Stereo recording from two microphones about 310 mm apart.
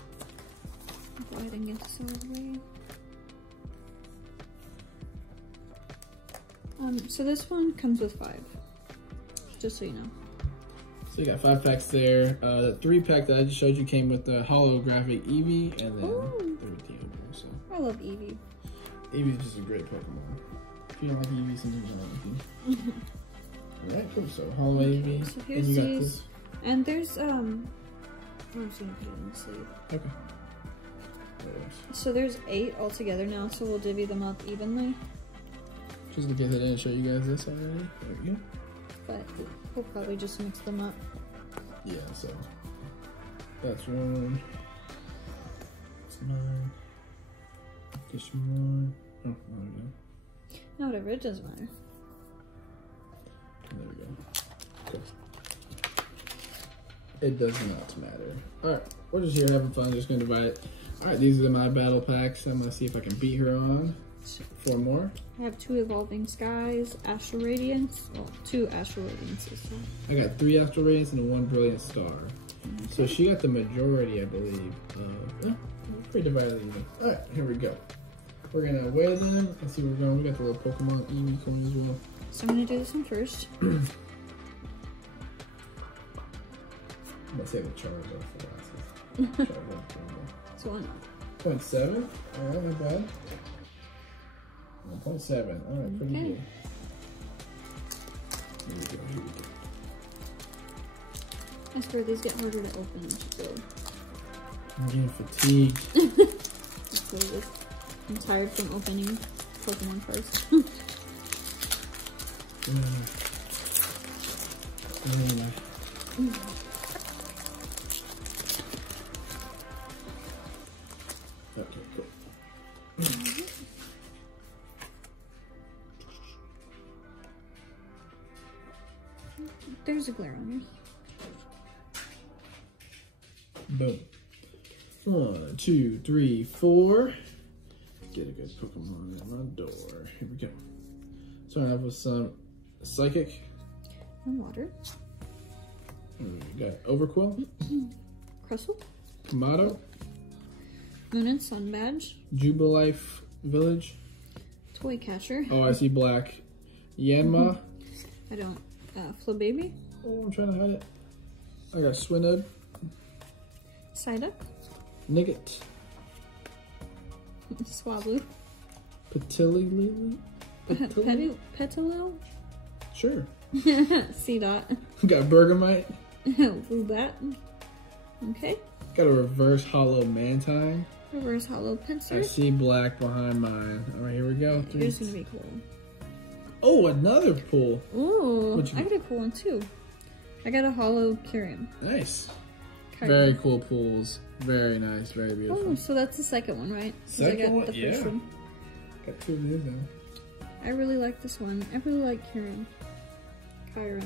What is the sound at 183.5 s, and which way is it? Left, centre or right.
Speech, left.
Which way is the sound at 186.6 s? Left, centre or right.
Centre.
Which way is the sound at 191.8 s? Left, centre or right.
Left.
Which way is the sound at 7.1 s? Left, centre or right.
Right.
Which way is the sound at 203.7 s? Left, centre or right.
Right.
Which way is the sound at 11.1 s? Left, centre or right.
Left.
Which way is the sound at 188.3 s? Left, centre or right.
Right.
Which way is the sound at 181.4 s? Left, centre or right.
Right.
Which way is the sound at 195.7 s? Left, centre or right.
Right.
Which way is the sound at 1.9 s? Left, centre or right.
Right.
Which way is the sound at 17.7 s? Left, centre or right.
Right.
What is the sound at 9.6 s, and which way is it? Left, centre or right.
A woman's voice, right.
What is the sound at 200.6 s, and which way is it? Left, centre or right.
Speech, right.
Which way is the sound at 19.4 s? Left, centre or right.
Left.